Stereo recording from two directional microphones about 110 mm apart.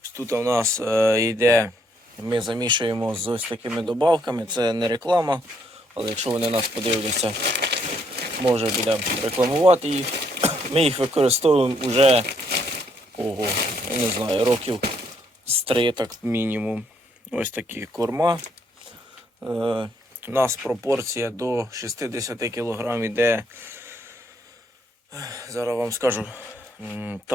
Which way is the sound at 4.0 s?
40° right (ahead or behind).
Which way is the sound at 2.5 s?
45° right (ahead or behind).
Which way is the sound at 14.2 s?
45° right (ahead or behind).